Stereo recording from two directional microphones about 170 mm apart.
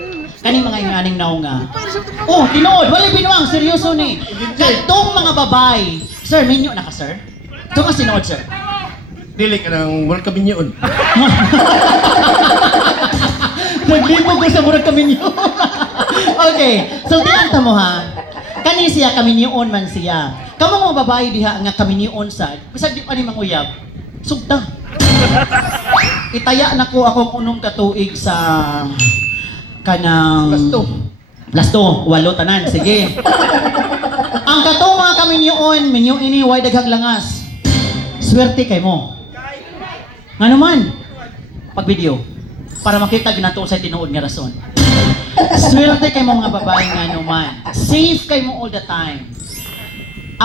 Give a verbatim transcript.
Kaning mga inganing naunga. Oh, tinood, wala binuang, seryoso ni. Katong mga babay. Sir, minyo na ka, sir? Ito ka sinood, sir? Dili ka ng murag ka minyoon. Naglibog ko sa murag ka minyoon. Okay, so tiyanta mo ha. Kani siya, kaminyoon man siya. Kamu mga babae diha nga kaminyoon sad. Bisag di pa ni manguyab. Sugta. Itaya na ko akong unong katuig sa kanang Plasto. Plasto, walo tanan, sige. Ang katong mga kaminyoon, minyo ini way daghang langas. Swerte kay mo. Ngano man? Pag video para makita ginato sa tinuod nga rason. Swerte kay mo mga babae ngano man. Safe kay mo all the time.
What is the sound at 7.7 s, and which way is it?
Speech, 50° left (ahead or behind).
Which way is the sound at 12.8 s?
45° left (ahead or behind).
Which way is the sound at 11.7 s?
45° left (ahead or behind).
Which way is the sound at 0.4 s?
50° left (ahead or behind).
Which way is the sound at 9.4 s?
50° left (ahead or behind).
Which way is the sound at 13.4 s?
45° left (ahead or behind).